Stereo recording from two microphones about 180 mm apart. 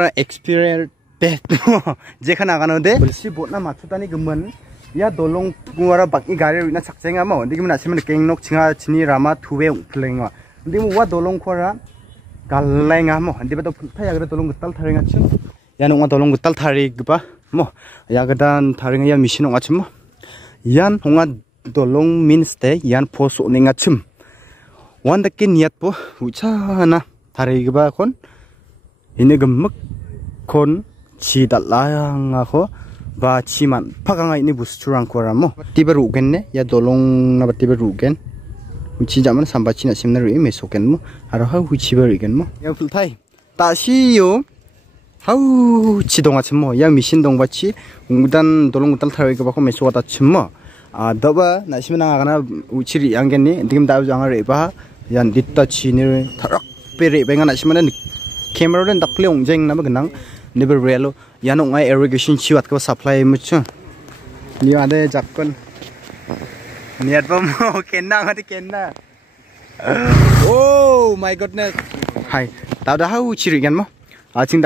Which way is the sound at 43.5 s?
15° left (ahead or behind).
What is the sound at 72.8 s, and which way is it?
Speech, 5° right (ahead or behind).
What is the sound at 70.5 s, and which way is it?
Speech, 45° right (ahead or behind).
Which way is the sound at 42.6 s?
25° left (ahead or behind).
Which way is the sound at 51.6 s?
35° left (ahead or behind).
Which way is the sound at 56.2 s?
20° left (ahead or behind).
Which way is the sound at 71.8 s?
10° left (ahead or behind).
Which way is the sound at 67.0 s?
10° right (ahead or behind).